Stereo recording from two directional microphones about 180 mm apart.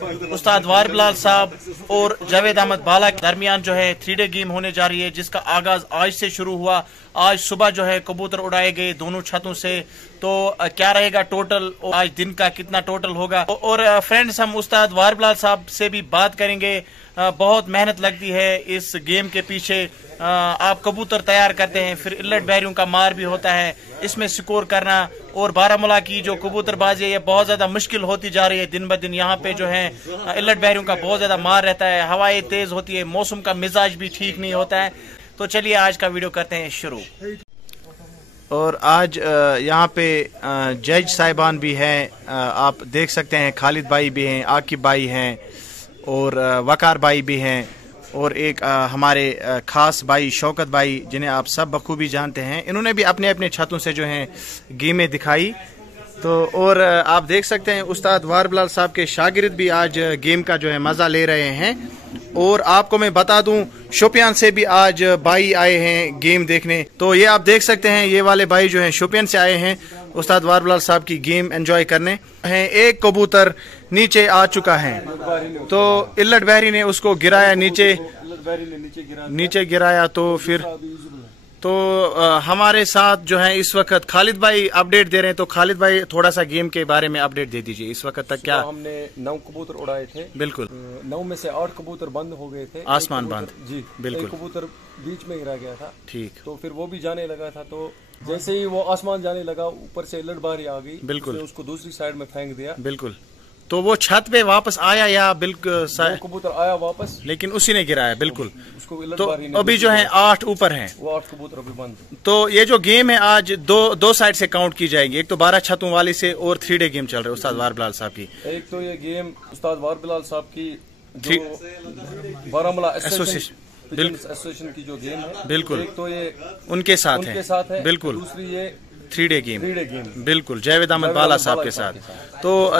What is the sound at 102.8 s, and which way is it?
Speech, centre (ahead or behind).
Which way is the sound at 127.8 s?
5° right (ahead or behind).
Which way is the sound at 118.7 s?
35° right (ahead or behind).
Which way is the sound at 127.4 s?
15° right (ahead or behind).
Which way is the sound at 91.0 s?
15° right (ahead or behind).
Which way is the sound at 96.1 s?
Centre (ahead or behind).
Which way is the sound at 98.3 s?
15° right (ahead or behind).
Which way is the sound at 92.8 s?
Centre (ahead or behind).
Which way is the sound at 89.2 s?
20° right (ahead or behind).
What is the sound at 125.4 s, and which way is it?
Speech, centre (ahead or behind).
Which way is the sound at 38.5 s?
5° left (ahead or behind).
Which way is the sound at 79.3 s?
5° right (ahead or behind).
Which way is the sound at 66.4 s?
Centre (ahead or behind).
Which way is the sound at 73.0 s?
15° right (ahead or behind).